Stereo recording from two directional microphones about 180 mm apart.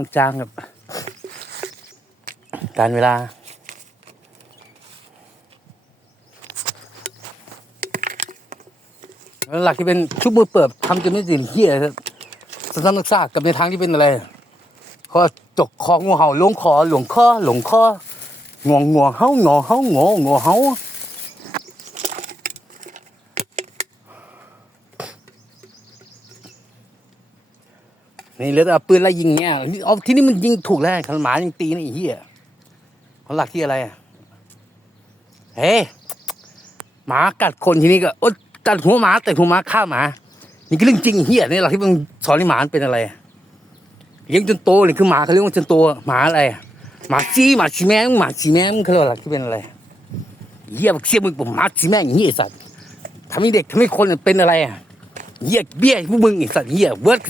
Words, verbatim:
จางกับการเวลาหลักที่เป็นชุบมือเปิดทำจนไม่สิ่งเหี้ยสำนักศึกษากับในทางที่เป็นอะไรเขาจกคองูเห่าลงคอหลงคอหลงคองงงงเฮางอเฮางงงเฮานี่เหลือแต่ปืนไล่ยิงเงี้ยเอาที่นี่มันยิงถูกแล้วขันหมายิงตีนี่ไอ้เหี้ยเขาหลักที่อะไรอ่ะเฮ้หมากัดคนที่นี่ก็อดกัดหัวหมาแต่หัวหมาฆ่าหมานี่ก็เรื่องจริงเหี้ยนี่หลักที่มึงสอนให้หมาเป็นอะไรเลี้ยงจนโตเลยคือหมาเขาเรียกว่าจนโตหมาอะไรหมาจีหมาจีแม่หมาจีแม่เขาเรียกว่าหลักที่เป็นอะไรเหี้ยเสียมึงผมหมาจีแม่อย่างนี้ไอ้สัตว์ทำให้เด็กทำให้คนเป็นอะไรอ่ะเหี้ยเบี้ยพวกมึงไอ้สัตว์เหี้ยเวิร์ด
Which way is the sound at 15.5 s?
25° left (ahead or behind).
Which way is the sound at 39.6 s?
5° right (ahead or behind).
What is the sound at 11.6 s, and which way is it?
Speech, 10° left (ahead or behind).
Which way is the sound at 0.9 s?
15° left (ahead or behind).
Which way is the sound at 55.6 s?
10° left (ahead or behind).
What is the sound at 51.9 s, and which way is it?
Speech, 30° left (ahead or behind).